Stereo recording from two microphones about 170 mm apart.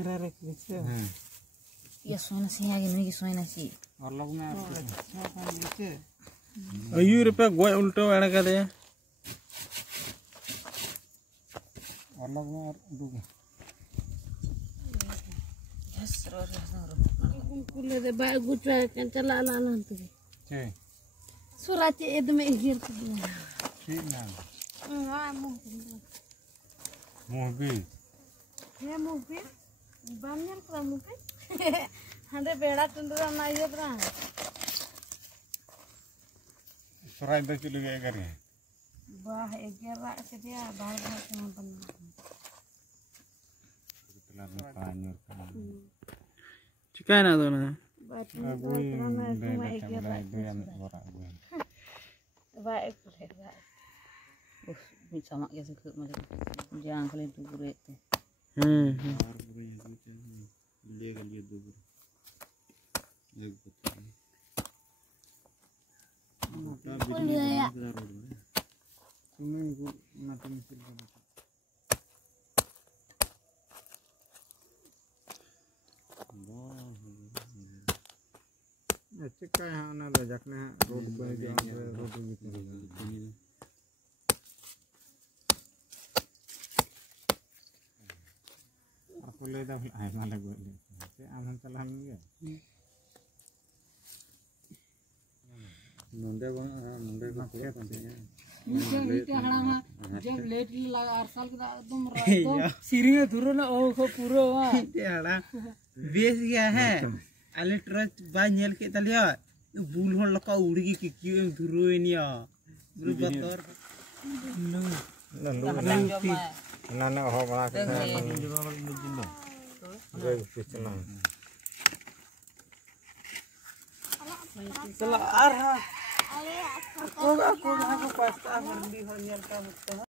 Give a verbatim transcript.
रख दिसे हां ये सोना से आगे नहीं कि सोना से और लोग में सोना नीचे अयू रुपया गोय उल्टो एड़ का दे और लोग में और डूबे यस रो रो कुले दे बाय गुचा के चला ला ला तो छे सुराचे एद में गिर ठीक ना हां मुंह भी ये मुंह भी बामन का मुंह पे हंदे बेड़ा टंडरा ना ये बरा सुराई दे किलो के करे वाह ग्यारह से दिया बाहर बाहर से बना कितना में पानी का चिकन ना दो ना अगुई दे ग्यारह दो या बरा अगुई बाय करे बाय उस में sama ya sih macam jangan kali itu buret tu. Hmm. Buret yang macam dia kali itu buret. Lagi betul. Boleh ya. Cuma itu mati mesin kan. अच्छे का यहाँ ना रजकने रोड पे जाने रोड भी aku le dah ai malah gue le te aman salah ni नंदे को नंदे को क्या करते हैं नीचे नीचे हड़ा में जब लेट लगा अरसल के एकदम रात सीरी में धुरो ना ओ को पूरा नीचे हड़ा बेस गया है आले ट्रक बांझल के तलिया बुल हो लका उड़ी की क्यों धुरो निया बुल बतर लो लो ना ना हो बड़ा के रे पिछला चला आ रहा अरे को को को पास्ता हंडी हो नियल का मुक्त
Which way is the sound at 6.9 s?
Centre (ahead or behind).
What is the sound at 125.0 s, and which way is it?
Speech, 45° right (ahead or behind).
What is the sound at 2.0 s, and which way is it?
Speech, 20° left (ahead or behind).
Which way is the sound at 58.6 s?
Centre (ahead or behind).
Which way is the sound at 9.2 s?
65° right (ahead or behind).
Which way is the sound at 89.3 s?
60° right (ahead or behind).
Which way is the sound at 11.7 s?
65° right (ahead or behind).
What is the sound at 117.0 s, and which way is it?
Speech, 40° right (ahead or behind).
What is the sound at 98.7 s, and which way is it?
A man's voice, 55° right (ahead or behind).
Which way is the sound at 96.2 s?
50° right (ahead or behind).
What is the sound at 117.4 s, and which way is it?
Speech, 30° right (ahead or behind).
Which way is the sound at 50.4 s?
35° right (ahead or behind).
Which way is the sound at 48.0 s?
45° left (ahead or behind).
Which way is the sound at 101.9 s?
50° right (ahead or behind).